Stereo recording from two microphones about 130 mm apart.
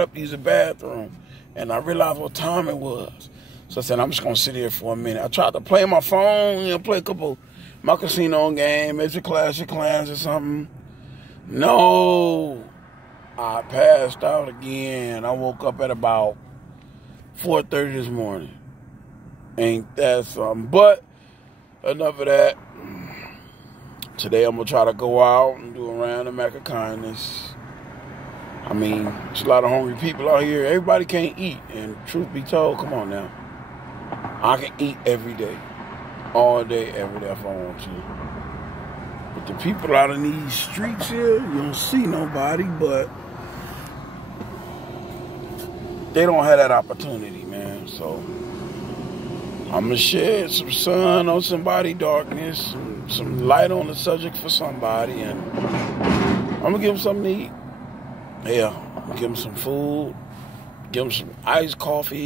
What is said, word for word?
up to use the bathroom, and I realized what time it was. So I said, I'm just going to sit here for a minute. I tried to play my phone, you know, play a couple my casino game, maybe Clash of Clans or something. No. I passed out again. I woke up at about four thirty this morning. Ain't that something? But enough of that. Today I'm going to try to go out and do a random act of kindness. I mean, there's a lot of hungry people out here. Everybody can't eat. And truth be told, come on now. I can eat every day. All day, every day if I want to. But the people out in these streets here, you don't see nobody, but they don't have that opportunity, man. So I'm going to shed some sun on somebody's darkness, some, some light on the subject for somebody, and I'm going to give them something to eat. Yeah, I'm going to give them some food, give them some iced coffee.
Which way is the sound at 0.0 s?
Centre (ahead or behind).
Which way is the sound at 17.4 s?
10° left (ahead or behind).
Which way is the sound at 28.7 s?
10° left (ahead or behind).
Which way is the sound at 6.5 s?
10° left (ahead or behind).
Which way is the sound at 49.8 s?
5° left (ahead or behind).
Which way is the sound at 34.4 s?
5° left (ahead or behind).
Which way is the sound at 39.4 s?
10° left (ahead or behind).